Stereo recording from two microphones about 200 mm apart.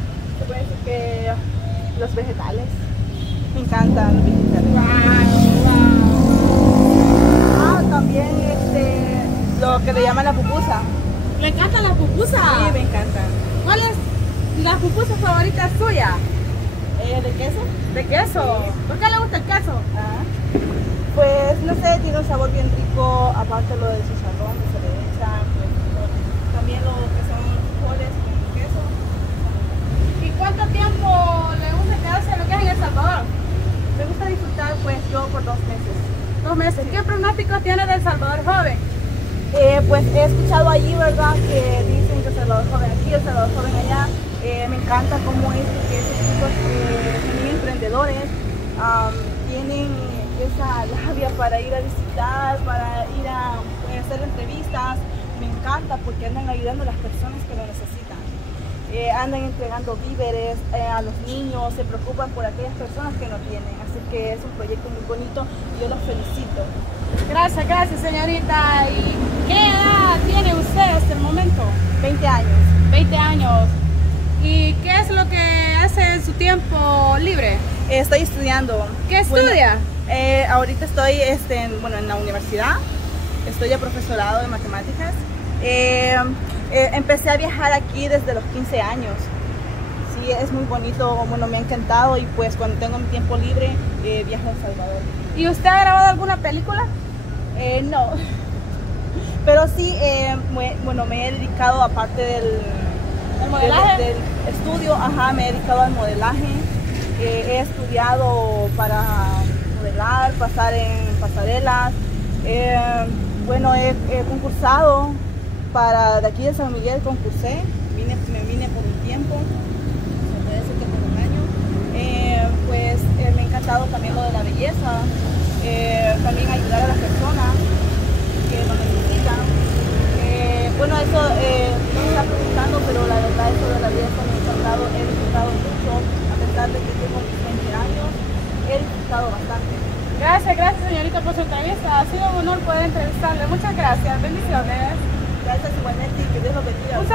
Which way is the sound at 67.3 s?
Centre (ahead or behind).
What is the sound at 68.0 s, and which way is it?
Speech, 15° right (ahead or behind).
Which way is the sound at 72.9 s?
25° right (ahead or behind).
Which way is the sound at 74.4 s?
55° right (ahead or behind).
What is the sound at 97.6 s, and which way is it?
Speech, 25° left (ahead or behind).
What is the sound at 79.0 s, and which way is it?
Speech, 55° right (ahead or behind).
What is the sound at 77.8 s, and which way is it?
Speech, centre (ahead or behind).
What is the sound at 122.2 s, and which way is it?
Vehicle, 25° left (ahead or behind).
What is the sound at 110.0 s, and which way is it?
Speech, 10° left (ahead or behind).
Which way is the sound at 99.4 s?
15° left (ahead or behind).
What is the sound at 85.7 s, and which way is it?
Speech, 5° left (ahead or behind).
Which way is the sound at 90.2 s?
15° left (ahead or behind).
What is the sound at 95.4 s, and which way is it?
Speech, 5° right (ahead or behind).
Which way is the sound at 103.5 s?
30° right (ahead or behind).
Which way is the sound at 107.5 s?
10° left (ahead or behind).